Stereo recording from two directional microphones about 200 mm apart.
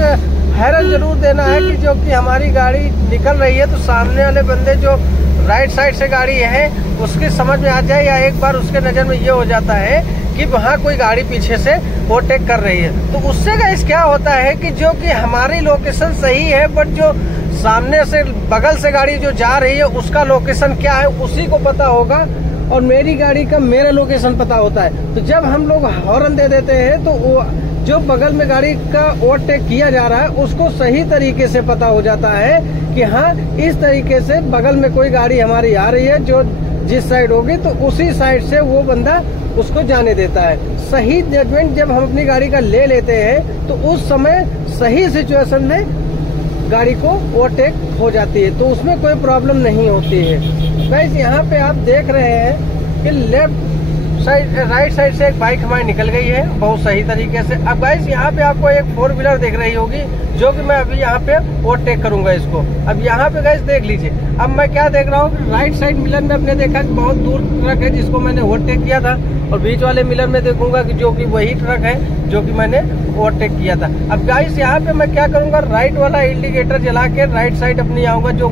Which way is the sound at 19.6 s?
5° right (ahead or behind).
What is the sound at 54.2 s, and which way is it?
Speech, 20° left (ahead or behind).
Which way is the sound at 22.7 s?
55° left (ahead or behind).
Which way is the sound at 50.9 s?
55° left (ahead or behind).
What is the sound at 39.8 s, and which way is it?
Speech, 55° left (ahead or behind).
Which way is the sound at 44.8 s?
55° left (ahead or behind).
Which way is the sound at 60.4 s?
Centre (ahead or behind).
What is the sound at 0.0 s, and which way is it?
Vehicle, 5° left (ahead or behind).